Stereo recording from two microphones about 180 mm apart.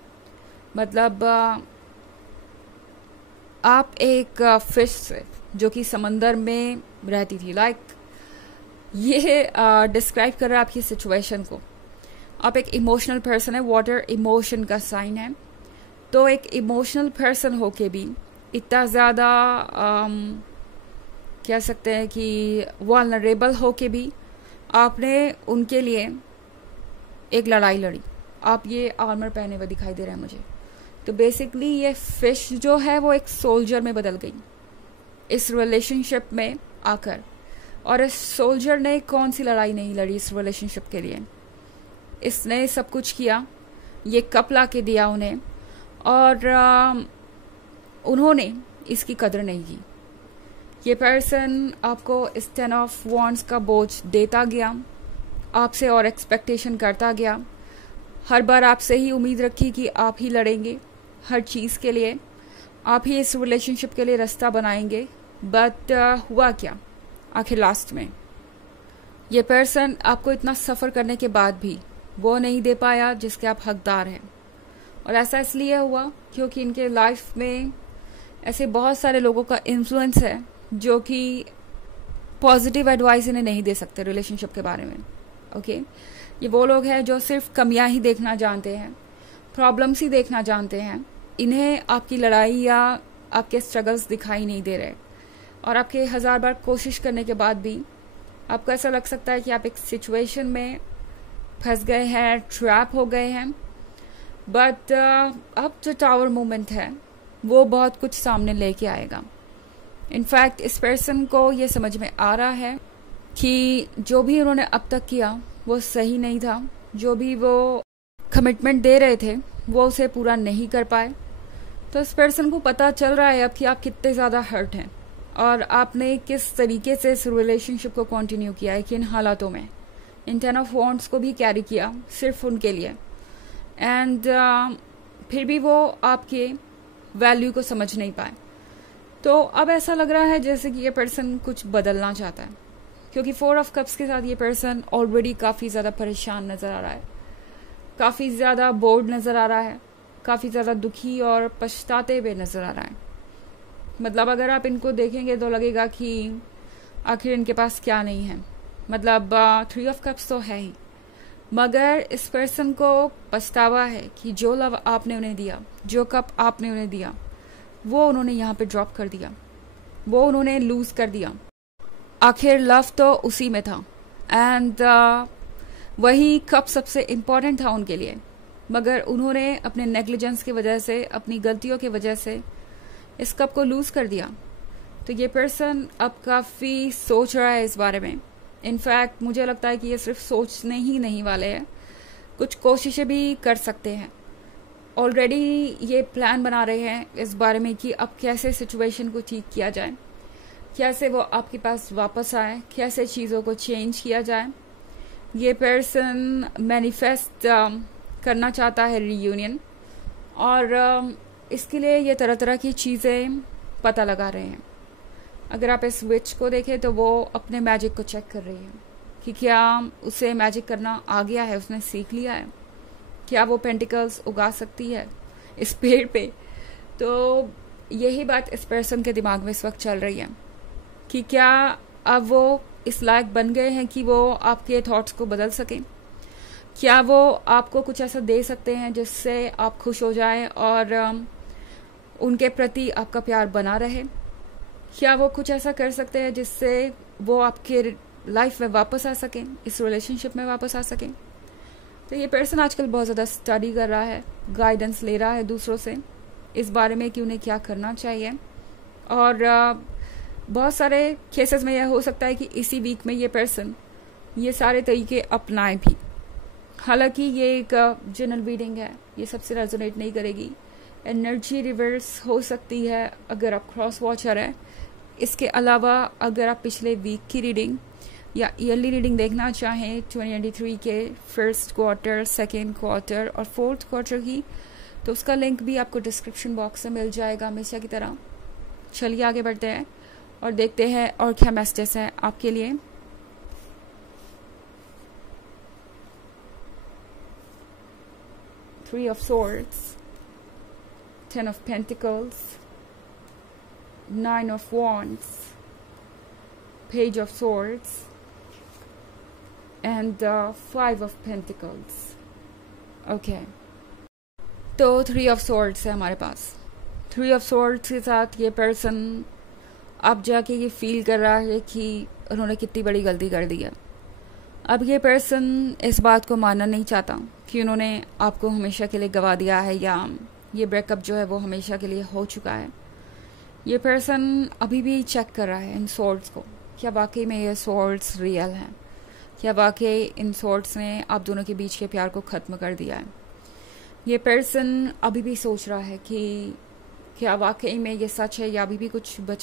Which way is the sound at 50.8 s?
60° right (ahead or behind).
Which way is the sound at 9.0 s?
55° right (ahead or behind).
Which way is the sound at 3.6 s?
60° right (ahead or behind).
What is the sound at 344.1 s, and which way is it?
A woman's voice, 60° right (ahead or behind).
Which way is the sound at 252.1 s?
65° right (ahead or behind).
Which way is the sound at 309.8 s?
60° right (ahead or behind).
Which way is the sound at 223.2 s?
60° right (ahead or behind).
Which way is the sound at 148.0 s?
55° right (ahead or behind).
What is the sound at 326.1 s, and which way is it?
A woman's voice, 50° right (ahead or behind).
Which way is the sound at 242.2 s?
65° right (ahead or behind).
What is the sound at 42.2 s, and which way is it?
A woman's voice, 60° right (ahead or behind).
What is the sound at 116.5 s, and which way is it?
A woman's voice, 55° right (ahead or behind).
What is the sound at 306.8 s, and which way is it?
Speech, 60° right (ahead or behind).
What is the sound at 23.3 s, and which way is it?
A woman's voice, 60° right (ahead or behind).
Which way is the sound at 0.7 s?
60° right (ahead or behind).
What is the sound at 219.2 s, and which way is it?
Speech, 60° right (ahead or behind).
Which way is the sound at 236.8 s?
60° right (ahead or behind).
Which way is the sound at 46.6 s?
60° right (ahead or behind).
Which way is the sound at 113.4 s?
60° right (ahead or behind).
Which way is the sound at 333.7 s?
60° right (ahead or behind).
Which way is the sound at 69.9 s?
60° right (ahead or behind).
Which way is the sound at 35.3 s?
65° right (ahead or behind).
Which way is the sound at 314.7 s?
55° right (ahead or behind).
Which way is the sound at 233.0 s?
60° right (ahead or behind).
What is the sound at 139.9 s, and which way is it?
A woman's voice, 60° right (ahead or behind).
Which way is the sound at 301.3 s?
50° right (ahead or behind).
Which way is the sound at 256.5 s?
60° right (ahead or behind).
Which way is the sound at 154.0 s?
60° right (ahead or behind).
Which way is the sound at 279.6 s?
55° right (ahead or behind).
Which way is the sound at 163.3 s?
60° right (ahead or behind).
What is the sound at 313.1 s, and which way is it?
A woman's voice, 45° right (ahead or behind).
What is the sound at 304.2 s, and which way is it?
A woman's voice, 50° right (ahead or behind).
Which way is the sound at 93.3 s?
60° right (ahead or behind).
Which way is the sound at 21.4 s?
60° right (ahead or behind).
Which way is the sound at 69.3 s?
60° right (ahead or behind).